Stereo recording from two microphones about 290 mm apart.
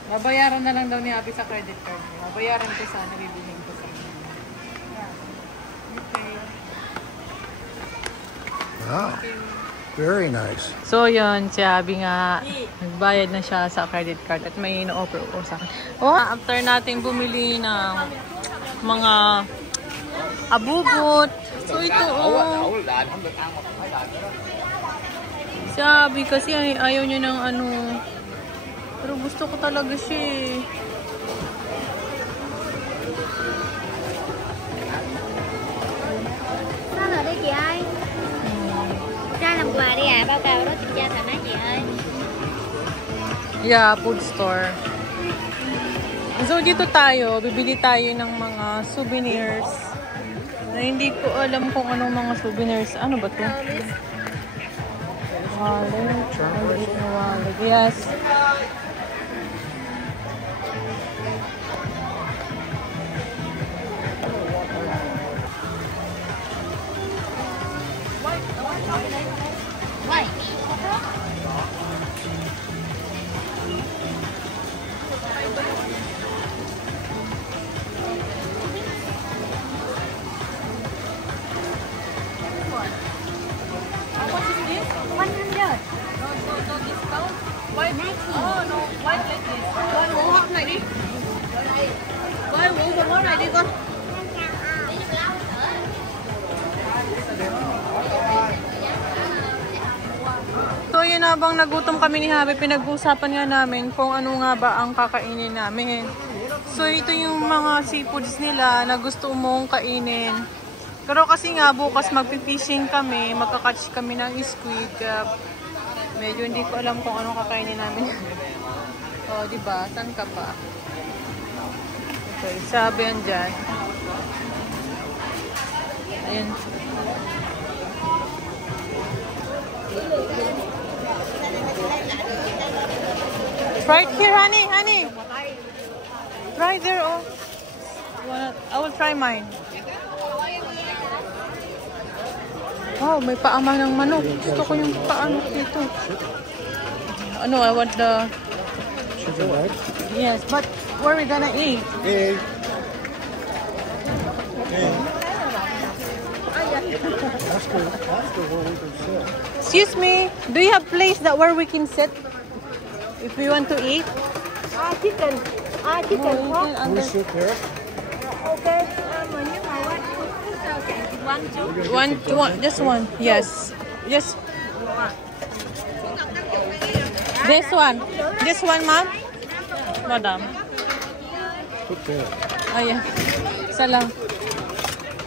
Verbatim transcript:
Babayaran na lang daw ni Abby sa credit card niya. Babayaran ko sa nabibiling ko sa kanya. Yeah. Okay. Wow. Okay. Very nice. So yun, si Abby nga, nagbayad na siya sa credit card at may ino-offer ko sa akin. Oh, after natin bumili ng mga abubot. So ito oh. Si Abby kasi ay, ayaw niya ng ano. Pero gusto ko talaga siya eh. Sao rồi đấy chị ơi? Ra làm quà đi ạ, báo cáo đó chị ra thoải mái chị ơi. Yeah, food store. So dito tayo, bibili tayo ng mga souvenirs. Na hindi ko alam kung anong mga souvenirs. Ano ba to? Wallet. Wallet. Yes. So yun, habang nagutom kami ni Abby, pinag-uusapan nga namin kung ano nga ba ang kakainin namin. So ito yung mga seafoods nila na gusto mong kainin. Pero kasi nga bukas magpipishing kami, magkakatch kami ng squid. Uh, medyo hindi ko alam kung anong kakainin namin. O, oh, diba? Saan ka pa? Okay, sabi yan dyan. Ayan. Right here, honey, honey. Right there, oh. I will try mine. Wow, may paama ng manok. Gusto ko yung paano dito. Ano, I want the... Chicken rice? Yes, but where are we gonna eat? Hey. Hey. That's the, that's the where we can sit. Excuse me, do you have place that where we can sit? If we want to eat? Ah, chicken. Ah, chicken. Oh, can we sit here? Okay. Um, you know what? Okay. One, two. One, two, one. Just one. Yes. Just. This one. This one, ma'am. Madam. Put there. Oh, yeah. Salam.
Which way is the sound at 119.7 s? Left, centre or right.
Centre.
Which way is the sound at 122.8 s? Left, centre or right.
Centre.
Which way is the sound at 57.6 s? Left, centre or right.
Centre.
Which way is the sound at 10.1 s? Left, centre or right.
Centre.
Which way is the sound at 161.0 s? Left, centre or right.
Centre.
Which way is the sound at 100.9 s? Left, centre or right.
Centre.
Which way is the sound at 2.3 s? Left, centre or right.
Left.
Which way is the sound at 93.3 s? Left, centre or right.
Left.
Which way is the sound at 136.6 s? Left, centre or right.
Centre.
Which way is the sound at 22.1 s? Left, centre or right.
Left.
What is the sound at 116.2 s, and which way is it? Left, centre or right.
Speech, centre.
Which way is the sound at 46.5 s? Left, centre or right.
Centre.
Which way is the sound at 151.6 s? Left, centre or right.
Right.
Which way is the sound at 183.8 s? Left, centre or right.
Centre.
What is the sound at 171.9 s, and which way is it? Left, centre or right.
Speech, centre.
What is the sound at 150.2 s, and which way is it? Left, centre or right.
A woman's voice, centre.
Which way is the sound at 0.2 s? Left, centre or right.
Left.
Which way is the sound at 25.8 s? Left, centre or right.
Centre.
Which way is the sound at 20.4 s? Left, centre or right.
Centre.